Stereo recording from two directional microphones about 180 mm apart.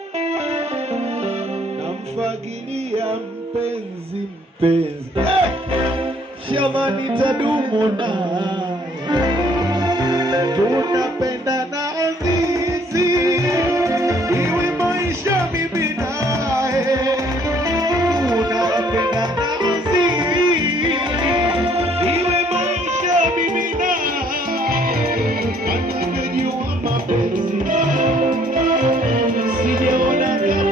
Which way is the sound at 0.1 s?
35° right (ahead or behind).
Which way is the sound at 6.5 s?
30° right (ahead or behind).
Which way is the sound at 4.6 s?
35° right (ahead or behind).